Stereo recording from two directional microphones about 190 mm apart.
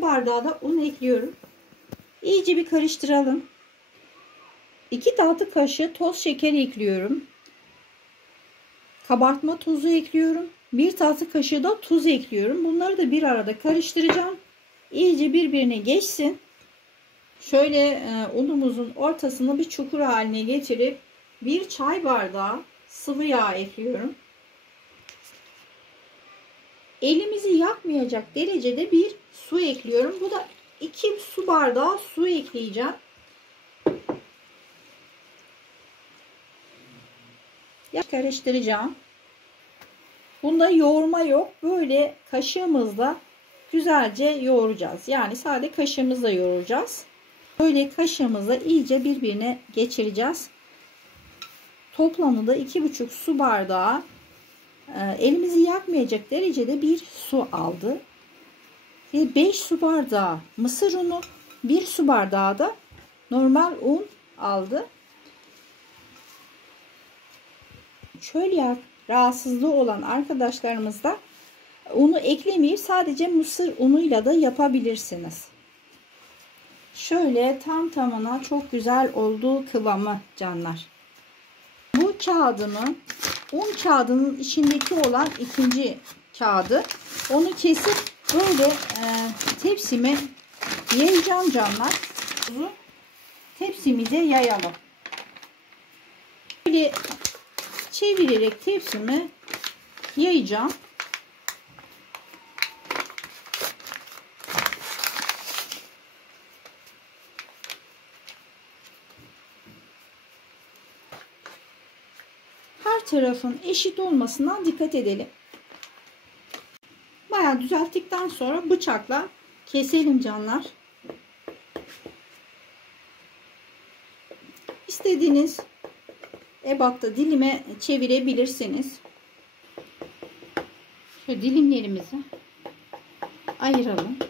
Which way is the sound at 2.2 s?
35° left (ahead or behind).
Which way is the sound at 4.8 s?
35° left (ahead or behind).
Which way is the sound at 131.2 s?
25° left (ahead or behind).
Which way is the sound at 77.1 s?
30° left (ahead or behind).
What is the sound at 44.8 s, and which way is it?
A child's voice, 30° left (ahead or behind).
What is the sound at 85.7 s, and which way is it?
Speech, 90° left.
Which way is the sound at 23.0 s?
35° left (ahead or behind).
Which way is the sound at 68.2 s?
35° left (ahead or behind).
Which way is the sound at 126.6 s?
30° left (ahead or behind).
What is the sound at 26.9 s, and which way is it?
A woman's voice, 25° left (ahead or behind).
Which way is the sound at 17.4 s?
30° left (ahead or behind).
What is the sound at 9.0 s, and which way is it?
Speech, 30° left (ahead or behind).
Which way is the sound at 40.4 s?
30° left (ahead or behind).